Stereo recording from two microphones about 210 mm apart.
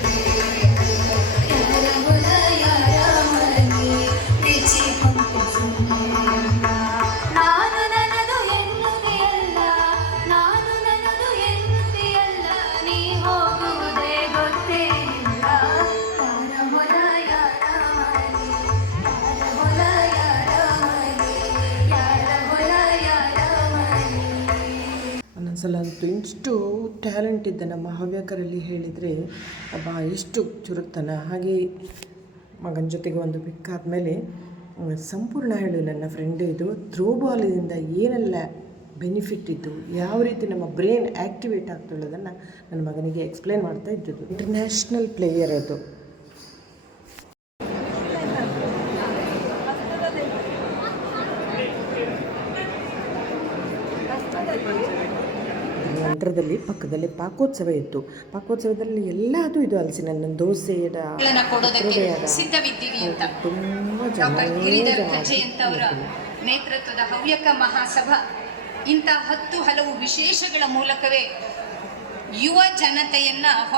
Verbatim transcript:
ಒಂದೊಂದ್ಸಲ ಅಂತೂ ಇಷ್ಟು ಟ್ಯಾಲೆಂಟ್ ಇದ್ದ ನಮ್ಮ ಹವ್ಯಕರಲ್ಲಿ ಹೇಳಿದರೆ ಅಬ್ಬಾ ಎಷ್ಟು ಚುರುಕ್ತನ. ಹಾಗೆ ಮಗನ ಜೊತೆಗೆ ಒಂದು ಪಿಕ್ಕಾದ ಮೇಲೆ ಸಂಪೂರ್ಣ ಹೇಳು ನನ್ನ ಫ್ರೆಂಡ್ ಇದು ಥ್ರೋಬಾಲಿನಿಂದ ಏನೆಲ್ಲ ಬೆನಿಫಿಟ್ ಇದ್ದು ಯಾವ ರೀತಿ ನಮ್ಮ ಬ್ರೈನ್ ಆ್ಯಕ್ಟಿವೇಟ್ ಆಗ್ತಿರೋದನ್ನು ನನ್ನ ಮಗನಿಗೆ ಎಕ್ಸ್ಪ್ಲೇನ್ ಮಾಡ್ತಾ ಇದ್ದಿದ್ದು. ಇಂಟರ್ನ್ಯಾಷನಲ್ ಪ್ಲೇಯರ್ ಅದು. ನಂತರದಲ್ಲಿ ಪಕ್ಕದಲ್ಲಿ ಪಾಕೋತ್ಸವ ಇತ್ತು. ಪಾಕೋತ್ಸವದಲ್ಲಿ ಎಲ್ಲದೂ ಇದು ಹಲಸಿನ ದೋಸೆ ತುಂಬ ನೇತೃತ್ವದ ಹವ್ಯಕ ಮಹಾಸಭಾ ಇಂಥ ಹತ್ತು ಹಲವು ವಿಶೇಷಗಳ ಮೂಲಕವೇ ಯುವ ಜನತೆಯನ್ನ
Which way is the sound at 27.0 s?
20° right (ahead or behind).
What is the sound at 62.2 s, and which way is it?
A woman's voice, 10° left (ahead or behind).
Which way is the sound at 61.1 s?
25° left (ahead or behind).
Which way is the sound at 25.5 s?
20° right (ahead or behind).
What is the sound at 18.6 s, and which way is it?
Music, 45° left (ahead or behind).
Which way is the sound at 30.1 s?
15° right (ahead or behind).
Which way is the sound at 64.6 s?
20° right (ahead or behind).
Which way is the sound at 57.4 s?
15° right (ahead or behind).